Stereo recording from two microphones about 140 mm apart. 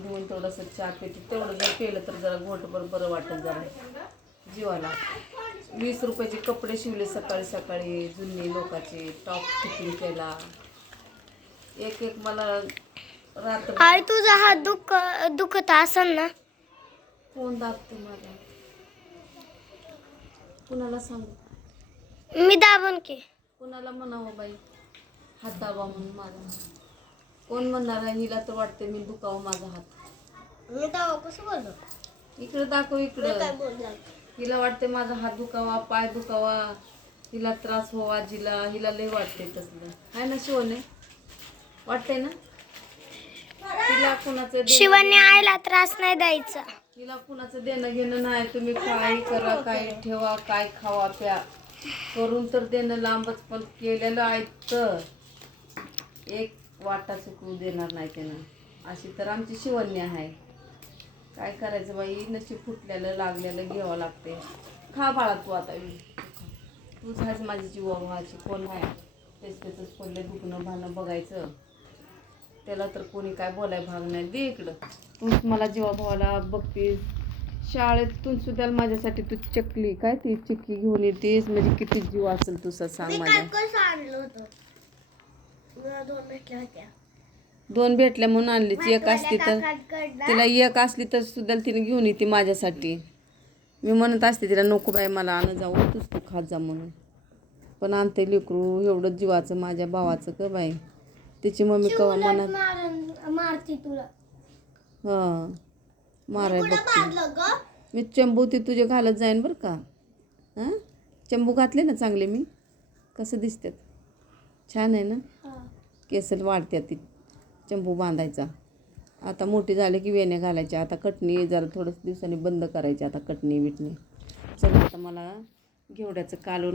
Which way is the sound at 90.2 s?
30° right (ahead or behind).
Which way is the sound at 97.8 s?
35° right (ahead or behind).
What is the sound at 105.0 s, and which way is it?
A woman's voice, 40° right (ahead or behind).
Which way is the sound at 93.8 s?
25° right (ahead or behind).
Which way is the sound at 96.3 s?
40° right (ahead or behind).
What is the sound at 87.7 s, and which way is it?
A woman's voice, 45° right (ahead or behind).